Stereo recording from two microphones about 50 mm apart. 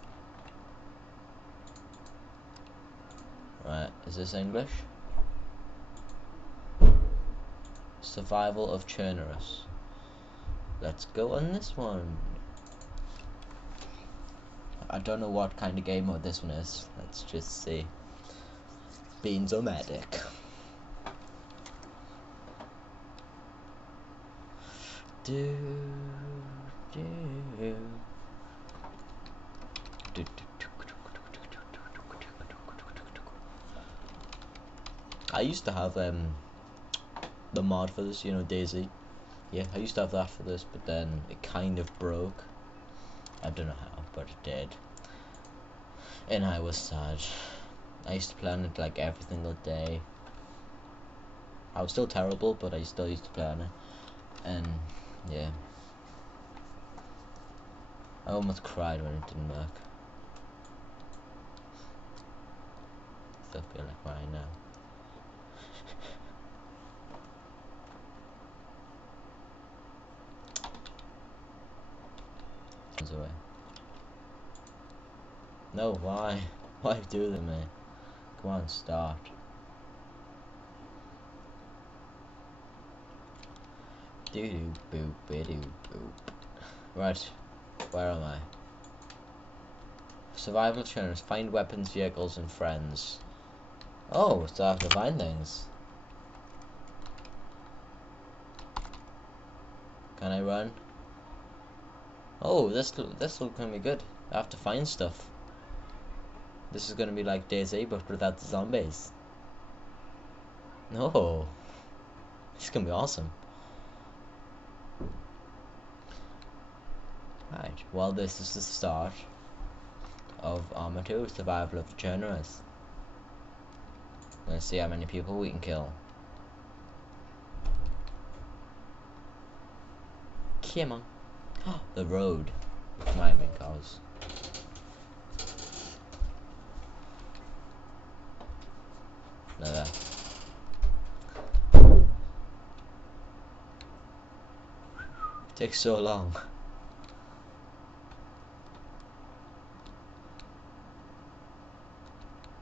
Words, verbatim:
Right, is this English? Survival of Chernarus. Let's go on this one. I don't know what kind of game mode this one is. Let's just see. Beans-O-Matic. Do, do, do. Do, do. I used to have um the mod for this, you know, DayZ. Yeah, I used to have that for this, but then it kind of broke. I don't know how, but it did. And I was sad. I used to play on it like every single day. I was still terrible, but I still used to play on it. And yeah, I almost cried when it didn't work. Still feel like crying now. Away. No, why? Why do that, man? Come on, start. Doo doo boop, be doo boop. Right, where am I? Survival channels. Find weapons, vehicles, and friends. Oh, so I have to find things. Can I run? Oh, this this will gonna be good. I have to find stuff. This is gonna be like DayZ, but without the zombies. No, it's gonna be awesome. Right. Well, this is the start of Arma two: Survival of the Chernarus. Let's see how many people we can kill. Come on. The road with my main cars. No, that. It takes so long.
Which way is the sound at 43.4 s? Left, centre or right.
Centre.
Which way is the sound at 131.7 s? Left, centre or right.
Centre.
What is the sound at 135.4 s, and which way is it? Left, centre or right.
Rub, right.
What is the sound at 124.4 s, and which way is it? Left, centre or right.
Speech, centre.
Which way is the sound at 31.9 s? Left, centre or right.
Centre.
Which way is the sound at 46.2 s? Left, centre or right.
Centre.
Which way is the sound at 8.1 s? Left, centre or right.
Centre.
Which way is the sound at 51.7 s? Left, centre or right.
Centre.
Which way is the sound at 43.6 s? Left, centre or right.
Centre.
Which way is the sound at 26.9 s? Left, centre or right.
Centre.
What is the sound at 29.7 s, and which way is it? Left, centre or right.
Typing, centre.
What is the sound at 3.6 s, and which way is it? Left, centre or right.
Speech, centre.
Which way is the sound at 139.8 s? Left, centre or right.
Right.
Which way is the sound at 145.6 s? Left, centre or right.
Centre.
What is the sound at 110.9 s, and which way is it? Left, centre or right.
Speech, centre.